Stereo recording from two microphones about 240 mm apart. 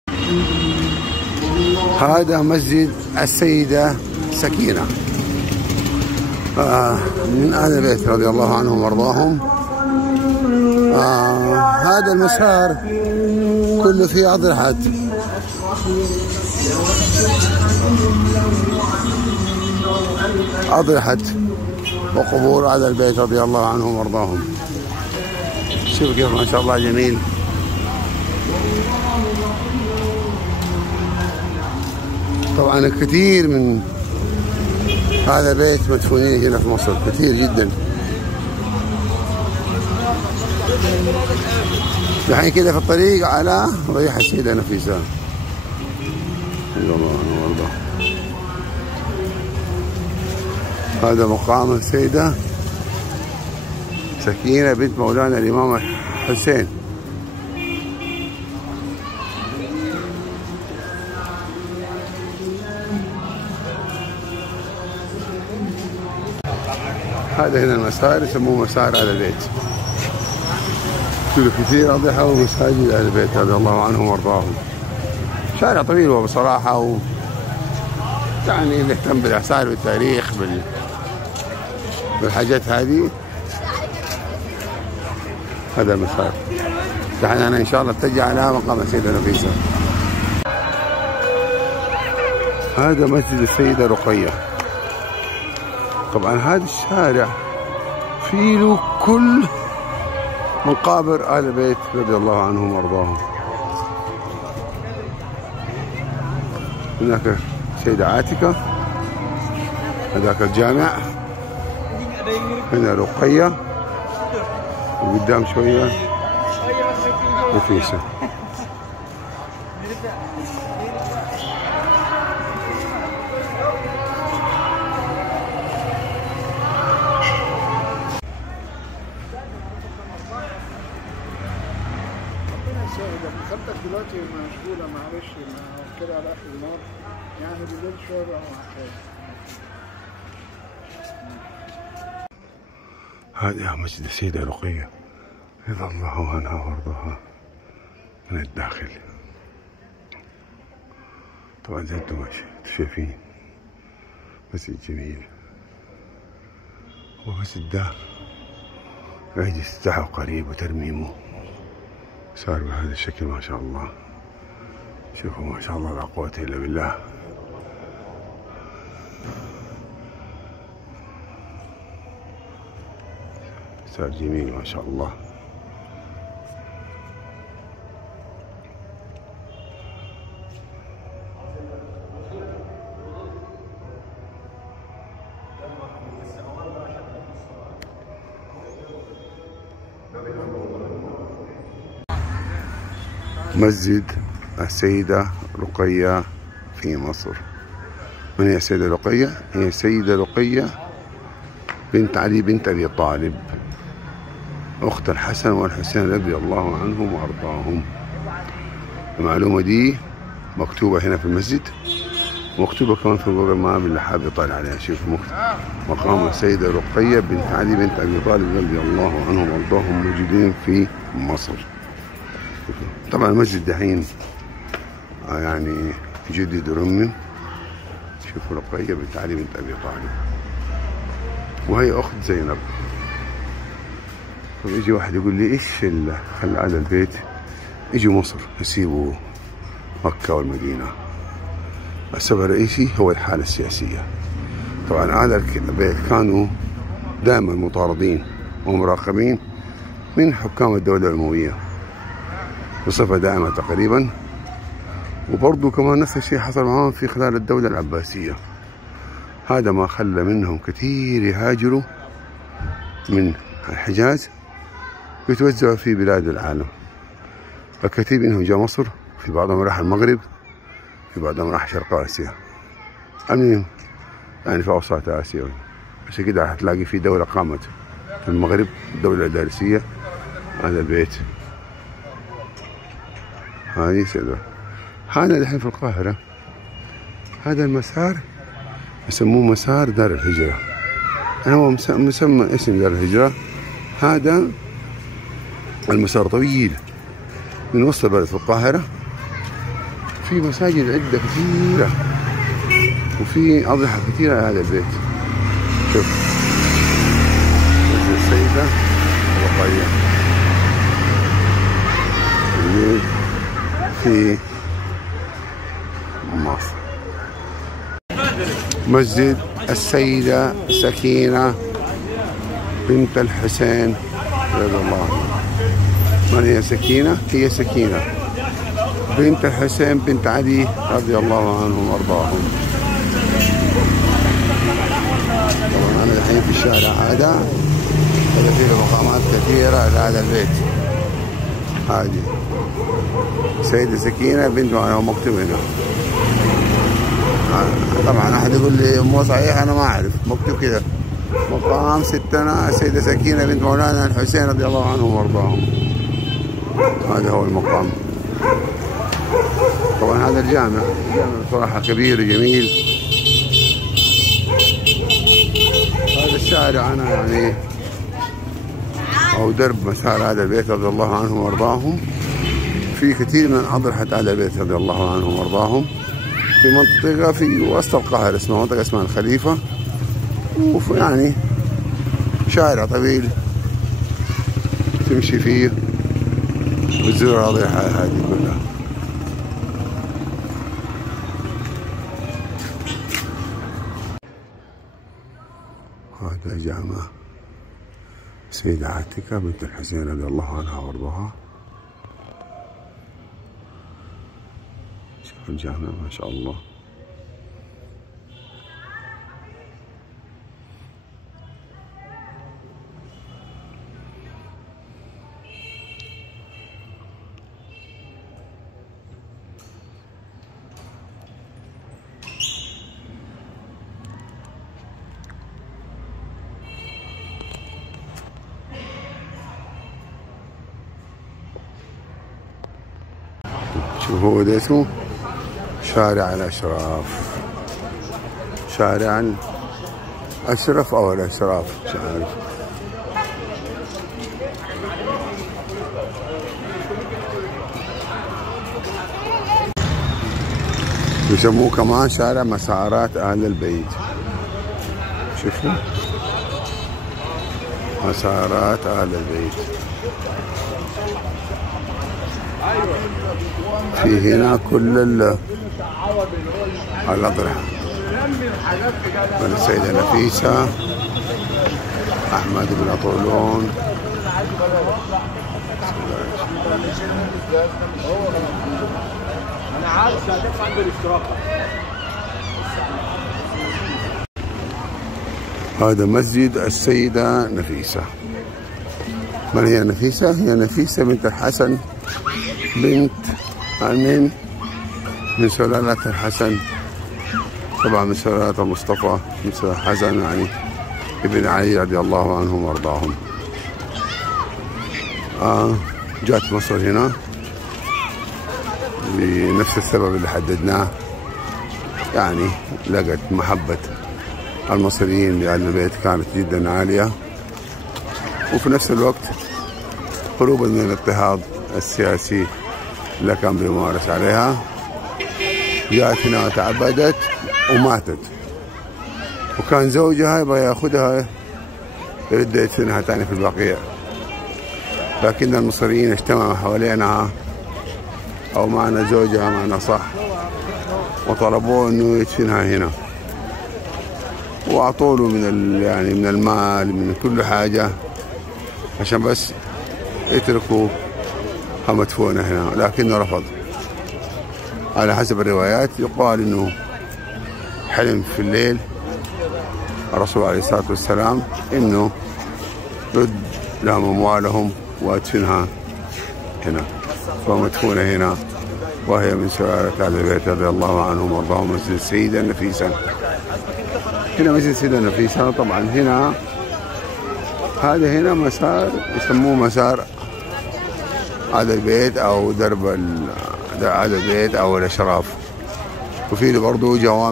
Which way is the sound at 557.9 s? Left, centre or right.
Centre.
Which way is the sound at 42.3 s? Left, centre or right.
Centre.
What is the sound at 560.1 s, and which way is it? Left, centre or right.
Speech, centre.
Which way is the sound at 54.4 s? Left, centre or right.
Centre.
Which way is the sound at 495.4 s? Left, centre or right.
Centre.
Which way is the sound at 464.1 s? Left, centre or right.
Centre.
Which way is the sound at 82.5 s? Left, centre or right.
Centre.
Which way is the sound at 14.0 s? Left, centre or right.
Right.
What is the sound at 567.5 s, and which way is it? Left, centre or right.
Speech, centre.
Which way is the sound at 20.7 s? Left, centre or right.
Centre.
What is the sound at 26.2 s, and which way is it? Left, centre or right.
Speech, centre.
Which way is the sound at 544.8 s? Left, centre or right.
Centre.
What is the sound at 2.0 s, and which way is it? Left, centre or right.
Speech, centre.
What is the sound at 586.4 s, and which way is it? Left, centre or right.
Speech, centre.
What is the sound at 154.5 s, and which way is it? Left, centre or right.
Speech, centre.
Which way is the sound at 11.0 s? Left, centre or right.
Centre.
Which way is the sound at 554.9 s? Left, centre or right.
Centre.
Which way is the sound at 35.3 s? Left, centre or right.
Centre.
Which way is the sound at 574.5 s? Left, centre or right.
Centre.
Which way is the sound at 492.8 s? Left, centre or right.
Centre.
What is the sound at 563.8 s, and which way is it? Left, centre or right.
Speech, centre.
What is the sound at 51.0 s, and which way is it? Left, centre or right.
Speech, centre.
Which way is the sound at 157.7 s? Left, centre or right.
Centre.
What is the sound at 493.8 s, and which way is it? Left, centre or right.
Speech, centre.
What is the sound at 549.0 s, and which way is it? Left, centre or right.
Speech, centre.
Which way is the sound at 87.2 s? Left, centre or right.
Centre.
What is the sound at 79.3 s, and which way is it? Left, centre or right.
Speech, centre.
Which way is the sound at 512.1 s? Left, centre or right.
Centre.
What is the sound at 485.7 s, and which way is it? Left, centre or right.
Speech, centre.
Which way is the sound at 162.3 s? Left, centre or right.
Centre.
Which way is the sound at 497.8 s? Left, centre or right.
Centre.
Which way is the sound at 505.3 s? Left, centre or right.
Centre.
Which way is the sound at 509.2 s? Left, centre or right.
Centre.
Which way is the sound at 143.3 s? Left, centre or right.
Centre.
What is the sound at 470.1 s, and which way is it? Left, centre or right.
Speech, centre.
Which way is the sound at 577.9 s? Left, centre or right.
Centre.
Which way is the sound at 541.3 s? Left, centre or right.
Centre.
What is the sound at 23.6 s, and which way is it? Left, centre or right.
Speech, centre.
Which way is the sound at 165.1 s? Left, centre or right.
Centre.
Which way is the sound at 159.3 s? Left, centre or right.
Centre.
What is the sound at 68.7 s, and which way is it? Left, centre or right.
A man's voice, centre.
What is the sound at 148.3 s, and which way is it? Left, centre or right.
Speech, centre.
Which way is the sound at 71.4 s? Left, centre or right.
Left.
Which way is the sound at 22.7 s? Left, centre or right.
Right.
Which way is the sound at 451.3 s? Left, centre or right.
Centre.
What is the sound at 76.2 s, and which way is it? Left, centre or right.
Speech, centre.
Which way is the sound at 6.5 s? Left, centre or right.
Centre.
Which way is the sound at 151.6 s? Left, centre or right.
Centre.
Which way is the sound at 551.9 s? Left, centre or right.
Centre.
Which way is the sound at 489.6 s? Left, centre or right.
Centre.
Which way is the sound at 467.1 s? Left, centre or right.
Centre.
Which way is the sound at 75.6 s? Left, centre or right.
Left.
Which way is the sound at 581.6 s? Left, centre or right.
Centre.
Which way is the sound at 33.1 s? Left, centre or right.
Centre.